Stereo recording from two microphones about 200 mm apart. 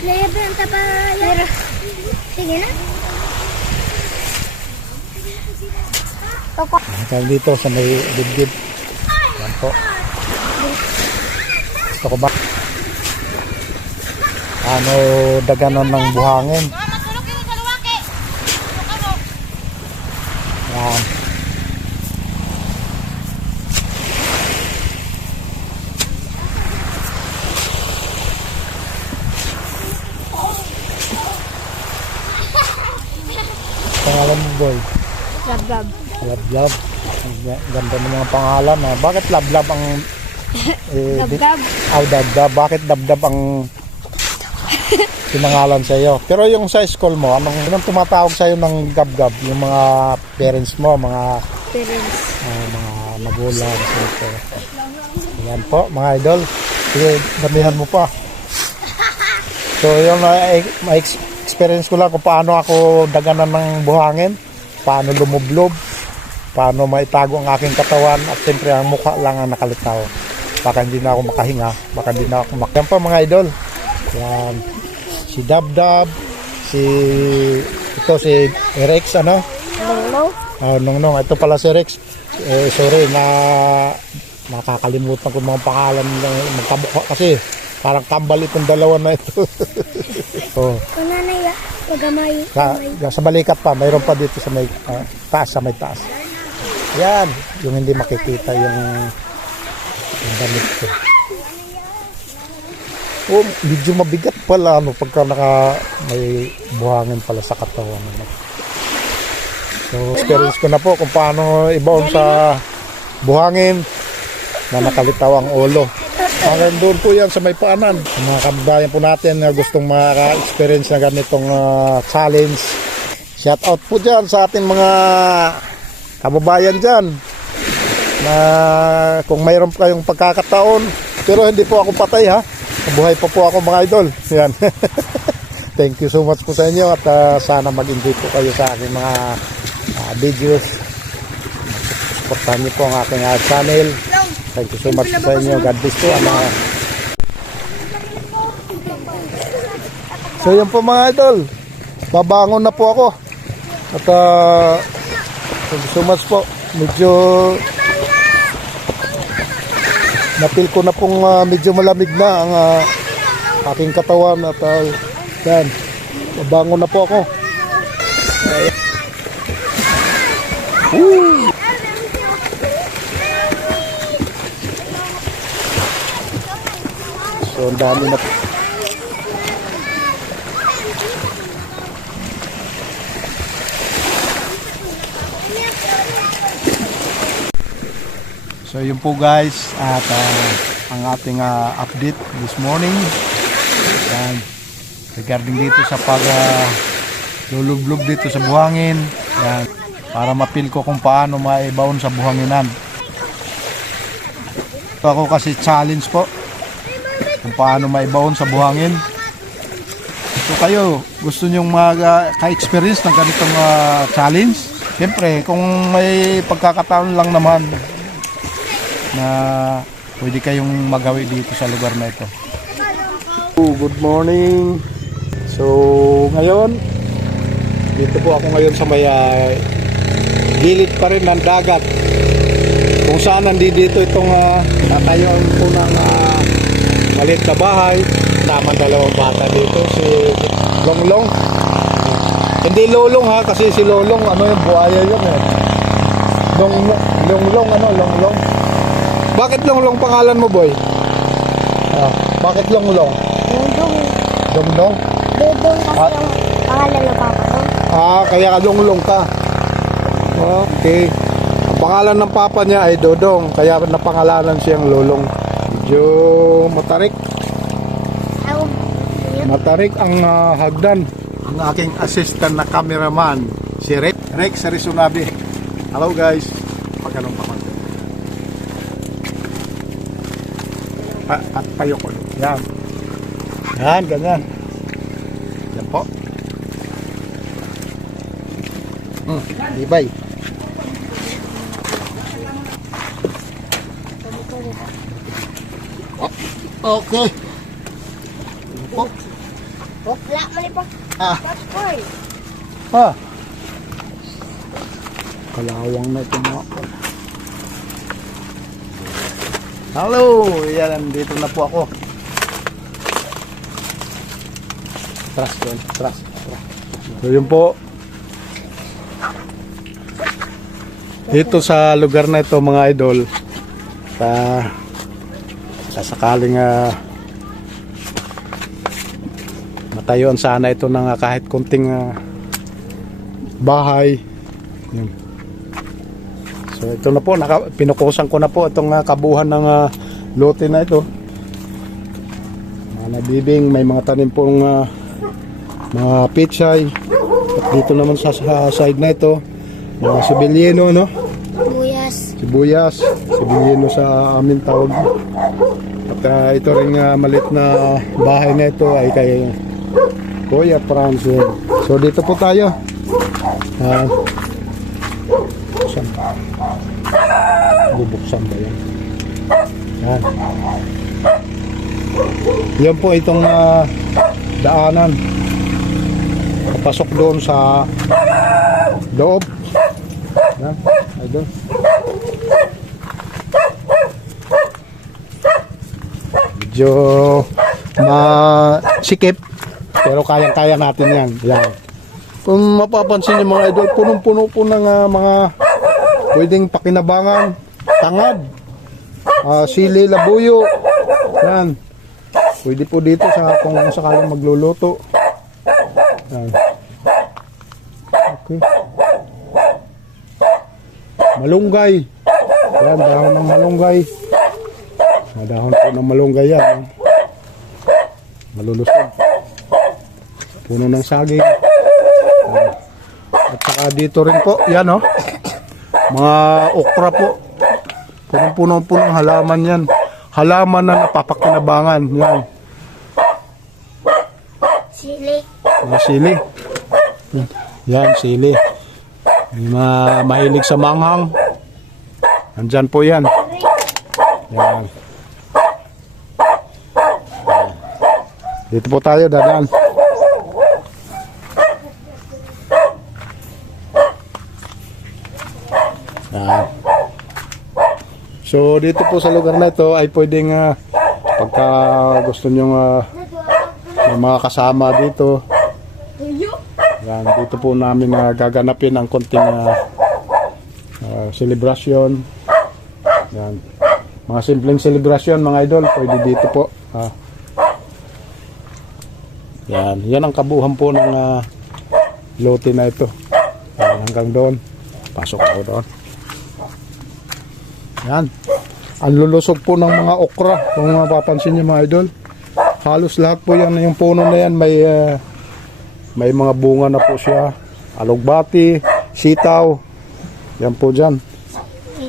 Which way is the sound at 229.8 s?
60° right (ahead or behind).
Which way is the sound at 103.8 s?
20° right (ahead or behind).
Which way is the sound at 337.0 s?
15° left (ahead or behind).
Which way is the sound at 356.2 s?
65° left (ahead or behind).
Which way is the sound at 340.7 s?
30° left (ahead or behind).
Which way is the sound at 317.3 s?
10° left (ahead or behind).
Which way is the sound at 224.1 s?
15° right (ahead or behind).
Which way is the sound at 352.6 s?
50° left (ahead or behind).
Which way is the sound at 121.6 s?
25° right (ahead or behind).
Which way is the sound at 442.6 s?
Centre (ahead or behind).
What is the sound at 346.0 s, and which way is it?
Speech, 35° left (ahead or behind).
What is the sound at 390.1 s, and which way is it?
Speech, 30° left (ahead or behind).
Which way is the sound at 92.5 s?
20° right (ahead or behind).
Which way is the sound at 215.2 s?
Centre (ahead or behind).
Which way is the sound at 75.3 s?
35° right (ahead or behind).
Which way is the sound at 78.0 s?
60° left (ahead or behind).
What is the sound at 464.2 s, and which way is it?
Speech, 25° left (ahead or behind).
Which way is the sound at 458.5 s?
45° left (ahead or behind).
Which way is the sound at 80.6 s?
40° left (ahead or behind).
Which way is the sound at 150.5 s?
10° right (ahead or behind).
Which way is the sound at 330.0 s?
5° left (ahead or behind).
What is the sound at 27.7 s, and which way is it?
Boat, 25° left (ahead or behind).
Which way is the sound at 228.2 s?
30° right (ahead or behind).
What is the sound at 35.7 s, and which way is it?
Speech, 10° right (ahead or behind).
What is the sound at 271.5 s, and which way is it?
Speech, 20° right (ahead or behind).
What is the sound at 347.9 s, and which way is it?
Speech, 40° left (ahead or behind).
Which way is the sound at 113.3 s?
10° right (ahead or behind).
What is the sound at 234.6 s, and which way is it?
Speech, 50° right (ahead or behind).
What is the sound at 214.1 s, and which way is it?
Speech, 5° right (ahead or behind).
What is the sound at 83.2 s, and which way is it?
Speech, 40° right (ahead or behind).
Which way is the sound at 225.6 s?
15° right (ahead or behind).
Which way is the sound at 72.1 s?
10° right (ahead or behind).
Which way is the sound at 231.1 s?
30° right (ahead or behind).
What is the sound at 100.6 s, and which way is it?
Speech, 60° left (ahead or behind).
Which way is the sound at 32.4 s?
30° left (ahead or behind).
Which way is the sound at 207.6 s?
5° right (ahead or behind).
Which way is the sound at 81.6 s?
30° right (ahead or behind).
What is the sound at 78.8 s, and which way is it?
Speech, 35° left (ahead or behind).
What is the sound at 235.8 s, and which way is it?
Vehicle, 55° right (ahead or behind).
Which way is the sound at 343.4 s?
35° left (ahead or behind).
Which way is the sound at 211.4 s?
Centre (ahead or behind).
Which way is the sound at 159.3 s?
55° left (ahead or behind).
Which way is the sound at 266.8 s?
60° right (ahead or behind).